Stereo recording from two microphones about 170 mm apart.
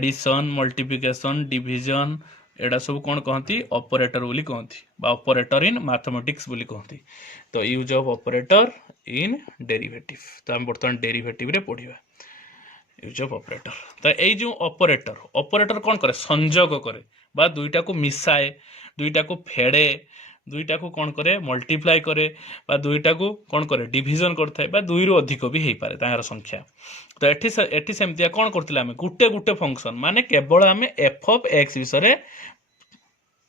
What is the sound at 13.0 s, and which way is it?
Speech, 50° left (ahead or behind).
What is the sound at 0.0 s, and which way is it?
Speech, 40° left (ahead or behind).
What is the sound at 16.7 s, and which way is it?
Speech, 35° left (ahead or behind).